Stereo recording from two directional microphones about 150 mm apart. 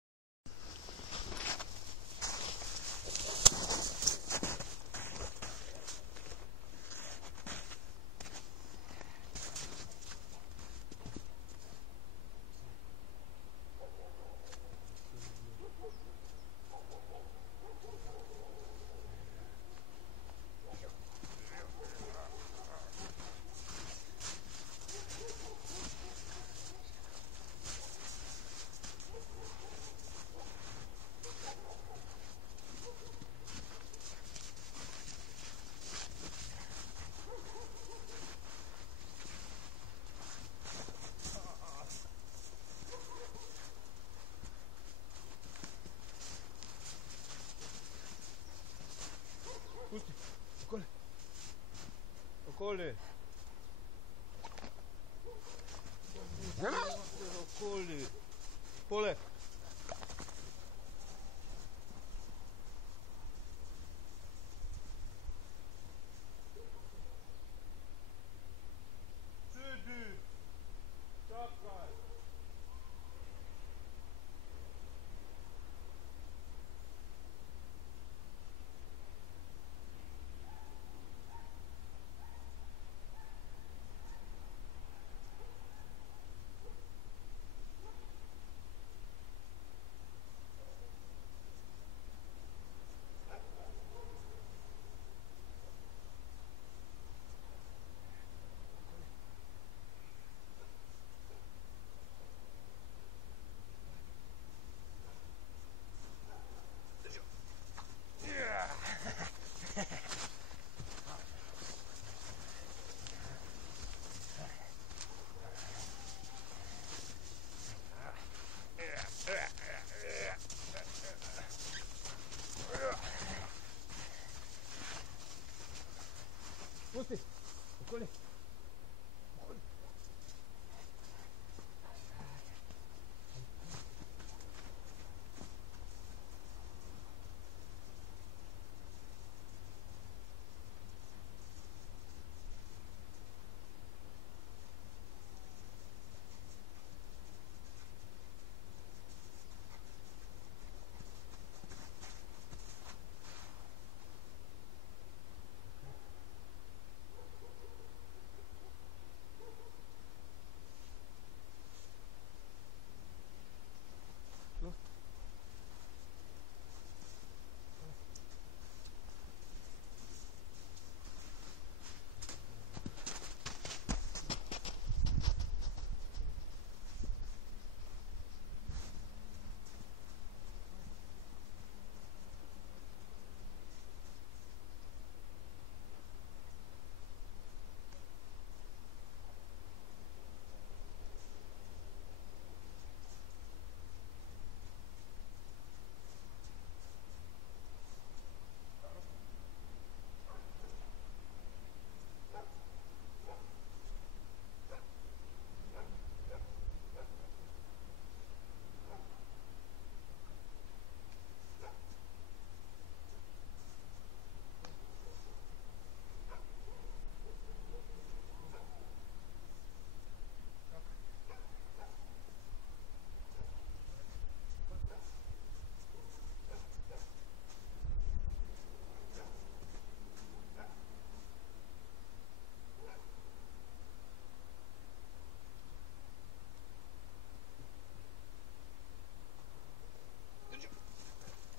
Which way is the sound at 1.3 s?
10° left (ahead or behind).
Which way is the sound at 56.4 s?
Centre (ahead or behind).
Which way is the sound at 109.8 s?
10° right (ahead or behind).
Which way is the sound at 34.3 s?
Centre (ahead or behind).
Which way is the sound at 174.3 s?
40° left (ahead or behind).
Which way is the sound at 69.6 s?
25° right (ahead or behind).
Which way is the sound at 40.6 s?
15° right (ahead or behind).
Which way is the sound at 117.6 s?
5° right (ahead or behind).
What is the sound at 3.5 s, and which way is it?
Bird, 25° left (ahead or behind).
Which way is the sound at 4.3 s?
15° left (ahead or behind).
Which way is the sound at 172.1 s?
10° right (ahead or behind).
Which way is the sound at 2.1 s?
20° left (ahead or behind).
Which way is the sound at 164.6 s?
20° right (ahead or behind).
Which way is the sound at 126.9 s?
5° right (ahead or behind).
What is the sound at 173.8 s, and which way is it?
Clip-clop, 20° left (ahead or behind).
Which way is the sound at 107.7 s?
15° right (ahead or behind).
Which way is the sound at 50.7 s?
10° right (ahead or behind).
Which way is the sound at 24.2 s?
Centre (ahead or behind).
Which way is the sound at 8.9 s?
5° right (ahead or behind).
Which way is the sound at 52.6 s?
10° right (ahead or behind).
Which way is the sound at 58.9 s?
10° right (ahead or behind).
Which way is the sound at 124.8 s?
5° right (ahead or behind).